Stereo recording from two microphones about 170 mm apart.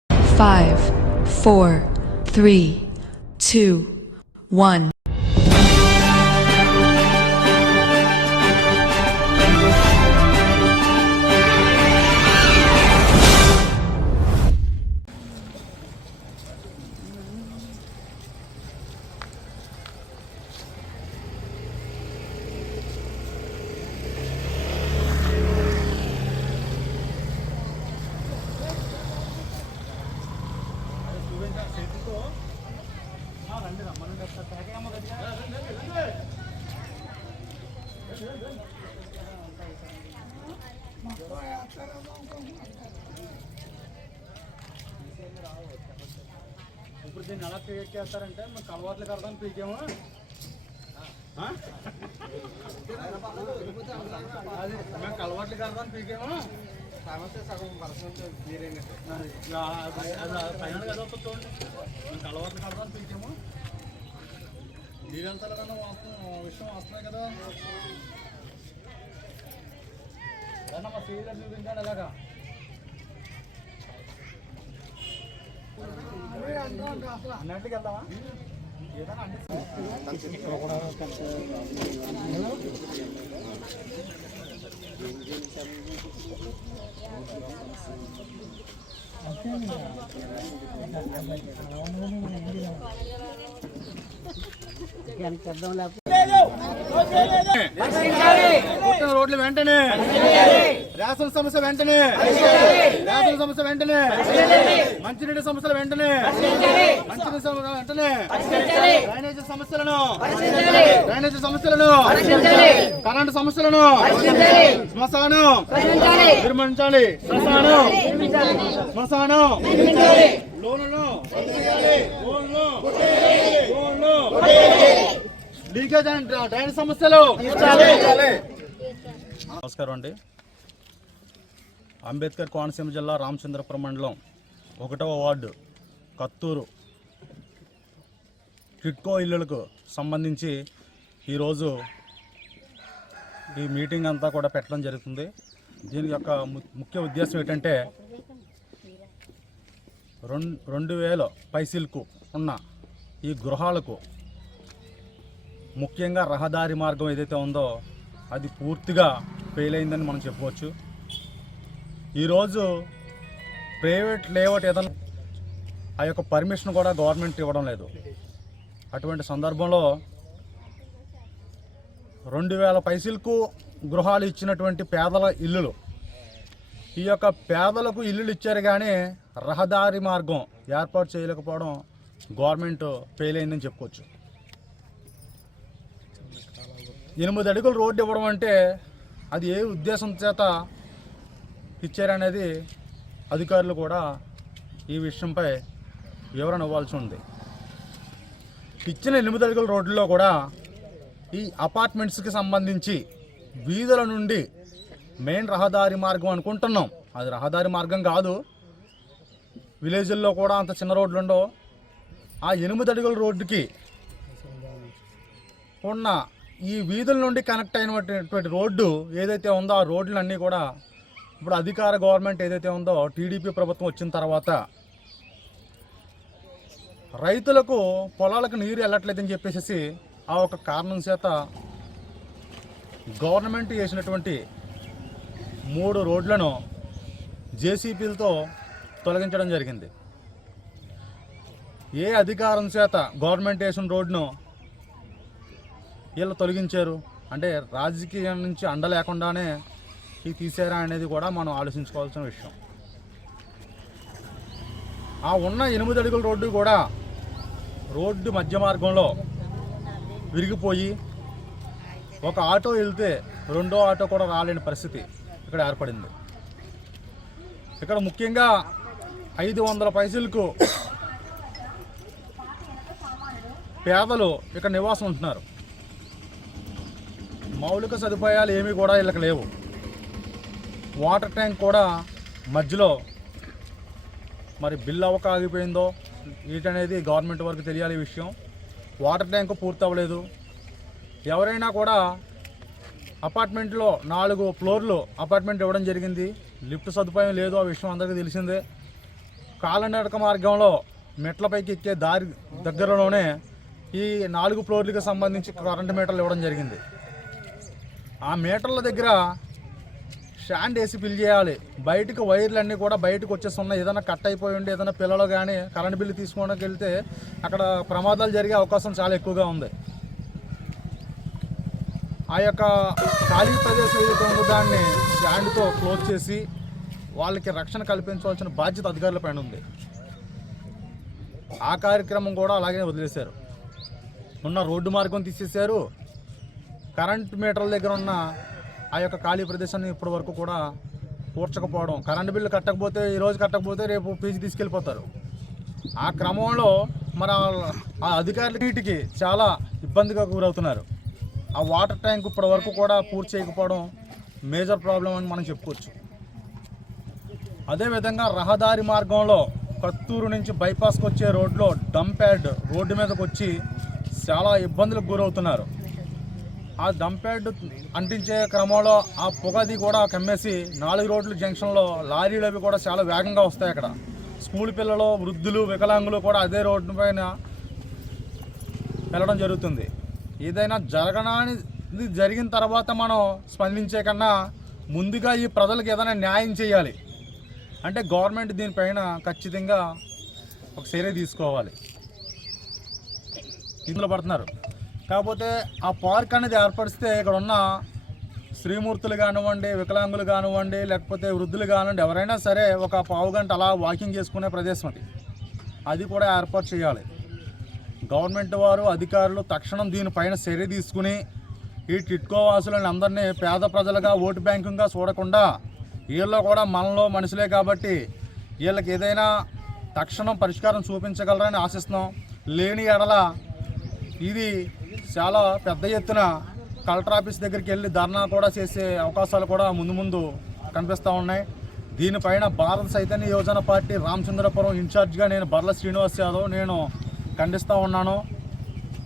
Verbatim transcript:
five, four, three, two, one. ఇప్పుడు దీన్ని ఎలా క్రియేట్ చేస్తారంటే మన కలవాట్ల కడదాం పీకేమో అది మేము కలవాట్ల కడదాం పీకేమో సమస్య సగం పర్సెంట్ మీరేంటే ఫైనల్ కదా చూడండి మేము కలవాట్ల కడదాం పీకేమో మీరంతా కన్నా విషయం వస్తున్నాయి కదా అన్న మా సీరియల్ చూపించండి ఎలాగా అన్నట్టుకి వెళ్దామా ఏదైనా రోడ్లు వెంటనే రేషన్ సమస్య వెంటనే రేషన్ సమస్య వెంటనే మంచినీటి సమస్యలు వెంటనే మంచినీటి సమస్యలు వెంటనే డ్రైనేజీ సమస్యలను డ్రైనేజీ సమస్యలను కరెంటు సమస్యలను శ్మశానం నిర్మించాలి శ్మశానం శ్మశానం లోన్లు లోన్లు లోన్లు లీకేజ్ అండ్ డ్రైనేజ్ సమస్యలు. నమస్కారం అండి. అంబేద్కర్ కోనసీమ జిల్లా రామచంద్రపురం మండలం ఒకటవ వార్డు కత్తూరు కిట్కో ఇళ్లకు సంబంధించి ఈరోజు ఈ మీటింగ్ అంతా కూడా పెట్టడం జరుగుతుంది. దీని యొక్క ముఖ్య ఉద్దేశం ఏంటంటే రెండు రెండు వేల పైసలకు ఉన్న ఈ గృహాలకు ముఖ్యంగా రహదారి మార్గం ఏదైతే ఉందో అది పూర్తిగా ఫెయిల్ అయిందని మనం చెప్పవచ్చు. ఈరోజు ప్రైవేట్ లేఅవుట్ ఏదైనా ఆ యొక్క పర్మిషన్ కూడా గవర్నమెంట్ ఇవ్వడం లేదు. అటువంటి సందర్భంలో రెండు వేల పైసలకు గృహాలు ఇచ్చినటువంటి పేదల ఇల్లులు ఈ యొక్క పేదలకు ఇల్లులు ఇచ్చారు కానీ రహదారి మార్గం ఏర్పాటు చేయలేకపోవడం గవర్నమెంట్ ఫెయిల్ అయిందని చెప్పుకోవచ్చు. ఎనిమిది అడుగులు రోడ్డు ఇవ్వడం అంటే అది ఏ ఉద్దేశం చేత ఇచ్చారనేది అధికారులు కూడా ఈ విషయంపై వివరణ ఇవ్వాల్సి ఉంది. ఇచ్చిన ఎనిమిది అడుగుల రోడ్డులో కూడా ఈ అపార్ట్మెంట్స్కి సంబంధించి వీధుల నుండి మెయిన్ రహదారి మార్గం అనుకుంటున్నాం, అది రహదారి మార్గం కాదు. విలేజ్ల్లో కూడా అంత చిన్న రోడ్లు ఉండవు. ఆ ఎనిమిది అడుగుల రోడ్డుకి ఉన్న ఈ వీధుల నుండి కనెక్ట్ అయినటువంటి రోడ్డు ఏదైతే ఉందో ఆ రోడ్లన్నీ కూడా ఇప్పుడు అధికార గవర్నమెంట్ ఏదైతే ఉందో టీడీపీ ప్రభుత్వం వచ్చిన తర్వాత రైతులకు పొలాలకు నీరు వెళ్ళట్లేదని చెప్పేసి ఆ ఒక కారణం చేత గవర్నమెంట్ వేసినటువంటి మూడు రోడ్లను జేసీబీలతో తొలగించడం జరిగింది. ఏ అధికారం చేత గవర్నమెంట్ వేసిన రోడ్ను వీళ్ళు తొలగించారు అంటే రాజకీయం నుంచి అండ లేకుండానే ఇది తీసారా అనేది కూడా మనం ఆలోచించుకోవాల్సిన విషయం. ఆ ఉన్న ఎనిమిది అడుగుల రోడ్డు కూడా రోడ్డు మధ్య మార్గంలో విరిగిపోయి ఒక ఆటో వెళ్తే రెండో ఆటో కూడా రాలేని పరిస్థితి ఇక్కడ ఏర్పడింది. ఇక్కడ ముఖ్యంగా ఐదు వందల పైసలకు పేదలు ఇక్కడ నివాసం ఉంటున్నారు. మౌలిక సదుపాయాలు ఏమీ కూడా వీళ్ళకి లేవు. వాటర్ ట్యాంక్ కూడా మధ్యలో మరి బిల్ అవ్వక ఆగిపోయిందో వీటనేది గవర్నమెంట్ వరకు తెలియాలి ఈ విషయం. వాటర్ ట్యాంకు పూర్తి అవ్వలేదు. ఎవరైనా కూడా అపార్ట్మెంట్లో నాలుగు ఫ్లోర్లు అపార్ట్మెంట్ ఇవ్వడం జరిగింది. లిఫ్ట్ సదుపాయం లేదు, ఆ విషయం అందరికీ తెలిసిందే. కాలినడక మార్గంలో మెట్లపైకి ఎక్కే దారి దగ్గరలోనే ఈ నాలుగు ఫ్లోర్లకు సంబంధించి కరెంటు మీటర్లు ఇవ్వడం జరిగింది. ఆ మీటర్ల దగ్గర స్టాండ్ వేసి ఫిల్ చేయాలి. బయటకు వైర్లన్నీ కూడా బయటకు వచ్చేస్తున్నాయి. ఏదైనా కట్ అయిపోయి ఉండి ఏదైనా పిల్లలు కానీ కరెంట్ బిల్లు తీసుకోవడానికి వెళ్తే అక్కడ ప్రమాదాలు జరిగే అవకాశం చాలా ఎక్కువగా ఉంది. ఆ యొక్క ఖాళీ ప్రదేశం ఏదైతే ఉందో దాన్ని స్టాండ్తో క్లోజ్ చేసి వాళ్ళకి రక్షణ కల్పించవలసిన బాధ్యత అధికారుల పైన ఉంది. ఆ కార్యక్రమం కూడా అలాగే వదిలేశారు. ఉన్న రోడ్డు మార్గం తీసేశారు. కరెంట్ మీటర్ల దగ్గర ఉన్న ఆ యొక్క ఖాళీ ప్రదేశాన్ని ఇప్పటి వరకు కూడా పూడ్చకపోవడం. కరెంటు బిల్లు కట్టకపోతే ఈరోజు కట్టకపోతే రేపు పీజీ తీసుకెళ్ళిపోతారు. ఆ క్రమంలో మన ఆ అధికారుల నీటికి చాలా ఇబ్బందిగా గురవుతున్నారు. ఆ వాటర్ ట్యాంక్ ఇప్పటి వరకు కూడా పూర్తి చేయకపోవడం మేజర్ ప్రాబ్లం అని మనం చెప్పుకోవచ్చు. అదేవిధంగా రహదారి మార్గంలో కత్తూరు నుంచి బైపాస్కి వచ్చే రోడ్లో డంప్ యార్డ్ రోడ్డు మీదకి వచ్చి చాలా ఇబ్బందులకు గురవుతున్నారు. ఆ డంప్ యార్డ్ అంటించే క్రమంలో ఆ పొగది కూడా కమ్మేసి నాలుగు రోడ్ల జంక్షన్లో లారీలు అవి కూడా చాలా వేగంగా వస్తాయి. అక్కడ స్కూల్ పిల్లలు, వృద్ధులు, వికలాంగులు కూడా అదే రోడ్డు పైన వెళ్ళడం జరుగుతుంది. ఏదైనా జరగడానికి జరిగిన తర్వాత మనం స్పందించే కన్నా ముందుగా ఈ ప్రజలకు ఏదైనా న్యాయం చేయాలి అంటే గవర్నమెంట్ దీనిపైన ఖచ్చితంగా ఒక చర్య తీసుకోవాలి. ఇందులో పడుతున్నారు. కాకపోతే ఆ పార్క్ అనేది ఏర్పరిస్తే ఇక్కడ ఉన్న శ్రీమూర్తులు కానివ్వండి, వికలాంగులు కానివ్వండి, లేకపోతే వృద్ధులు కానివ్వండి, ఎవరైనా సరే ఒక పావు గంట అలా వాకింగ్ చేసుకునే ప్రదేశం అది అది కూడా ఏర్పాటు చేయాలి. గవర్నమెంట్ వారు అధికారులు తక్షణం దీనిపైన చర్య తీసుకుని ఈ టిట్కో వాసులని అందరినీ పేద ప్రజలుగా ఓటు బ్యాంకుగా చూడకుండా వీళ్ళు కూడా మనలో మనుషులే కాబట్టి వీళ్ళకి ఏదైనా తక్షణం పరిష్కారం చూపించగలరని ఆశిస్తున్నాం. లేని ఎడల ఇది చాలా పెద్ద ఎత్తున కలెక్టర్ ఆఫీస్ దగ్గరికి వెళ్ళి ధర్నా కూడా చేసే అవకాశాలు కూడా ముందు ముందు కనిపిస్తూ ఉన్నాయి. దీనిపైన భారత చైతన్య యోజన పార్టీ రామచంద్రపురం ఇన్ఛార్జ్గా నేను బర్ల శ్రీనివాస్ యాదవ్ నేను ఖండిస్తూ ఉన్నాను.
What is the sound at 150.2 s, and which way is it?
Speech, 10° left (ahead or behind).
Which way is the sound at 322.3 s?
5° left (ahead or behind).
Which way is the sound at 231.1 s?
5° left (ahead or behind).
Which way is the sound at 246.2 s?
5° left (ahead or behind).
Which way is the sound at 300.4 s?
10° left (ahead or behind).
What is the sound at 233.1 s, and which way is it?
A man's voice, 5° left (ahead or behind).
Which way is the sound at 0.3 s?
Centre (ahead or behind).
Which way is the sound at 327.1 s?
10° left (ahead or behind).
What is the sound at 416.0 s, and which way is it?
Speech, 5° left (ahead or behind).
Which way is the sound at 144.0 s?
5° left (ahead or behind).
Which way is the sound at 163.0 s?
85° left.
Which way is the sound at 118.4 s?
Centre (ahead or behind).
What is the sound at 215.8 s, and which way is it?
Speech, 5° left (ahead or behind).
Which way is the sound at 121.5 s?
30° right (ahead or behind).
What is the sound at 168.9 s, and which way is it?
A man's voice, 5° left (ahead or behind).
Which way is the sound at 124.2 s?
45° right (ahead or behind).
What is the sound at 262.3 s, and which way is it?
Speech, 10° left (ahead or behind).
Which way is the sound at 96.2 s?
45° left (ahead or behind).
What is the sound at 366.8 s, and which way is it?
A man's voice, 5° left (ahead or behind).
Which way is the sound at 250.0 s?
15° right (ahead or behind).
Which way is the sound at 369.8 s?
5° left (ahead or behind).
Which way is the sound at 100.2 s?
15° left (ahead or behind).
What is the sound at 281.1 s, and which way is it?
A man's voice, 10° left (ahead or behind).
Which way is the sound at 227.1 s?
5° left (ahead or behind).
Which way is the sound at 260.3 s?
10° left (ahead or behind).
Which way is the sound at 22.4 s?
55° left (ahead or behind).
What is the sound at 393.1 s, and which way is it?
Bird, 30° left (ahead or behind).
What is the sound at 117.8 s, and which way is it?
A man's voice, 10° left (ahead or behind).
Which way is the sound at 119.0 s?
30° right (ahead or behind).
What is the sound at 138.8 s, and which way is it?
Speech, 10° left (ahead or behind).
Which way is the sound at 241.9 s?
5° left (ahead or behind).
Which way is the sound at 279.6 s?
10° right (ahead or behind).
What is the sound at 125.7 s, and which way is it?
A man's voice, 10° right (ahead or behind).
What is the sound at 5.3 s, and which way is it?
Music, centre (ahead or behind).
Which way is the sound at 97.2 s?
35° left (ahead or behind).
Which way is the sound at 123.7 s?
45° right (ahead or behind).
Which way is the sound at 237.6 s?
5° left (ahead or behind).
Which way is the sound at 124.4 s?
30° right (ahead or behind).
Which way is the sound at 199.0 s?
5° left (ahead or behind).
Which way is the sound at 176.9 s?
5° left (ahead or behind).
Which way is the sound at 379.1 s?
5° left (ahead or behind).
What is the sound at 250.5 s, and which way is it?
A man's voice, 10° left (ahead or behind).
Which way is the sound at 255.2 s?
5° left (ahead or behind).